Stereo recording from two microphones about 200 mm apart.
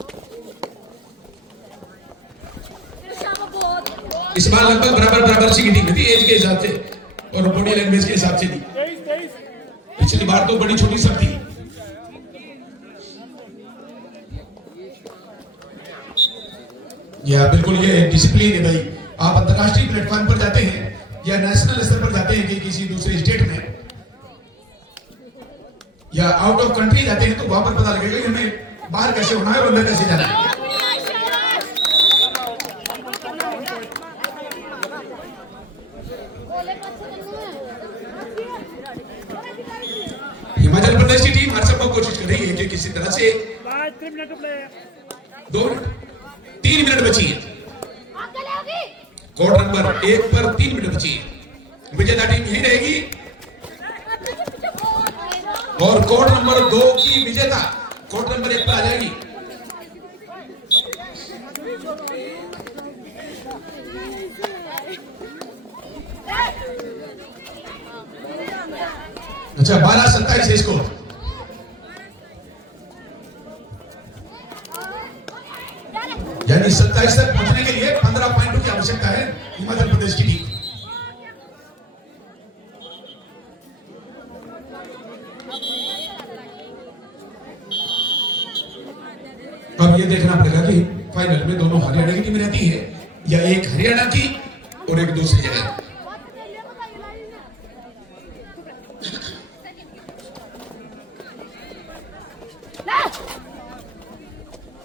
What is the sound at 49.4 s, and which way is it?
A man's voice, 65° right (ahead or behind).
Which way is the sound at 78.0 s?
15° right (ahead or behind).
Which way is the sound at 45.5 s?
70° right (ahead or behind).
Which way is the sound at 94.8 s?
60° right (ahead or behind).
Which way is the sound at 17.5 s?
25° right (ahead or behind).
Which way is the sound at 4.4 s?
50° right (ahead or behind).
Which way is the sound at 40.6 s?
65° right (ahead or behind).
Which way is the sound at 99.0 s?
65° right (ahead or behind).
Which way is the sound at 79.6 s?
15° right (ahead or behind).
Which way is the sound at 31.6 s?
55° left (ahead or behind).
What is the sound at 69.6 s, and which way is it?
A man's voice, 20° right (ahead or behind).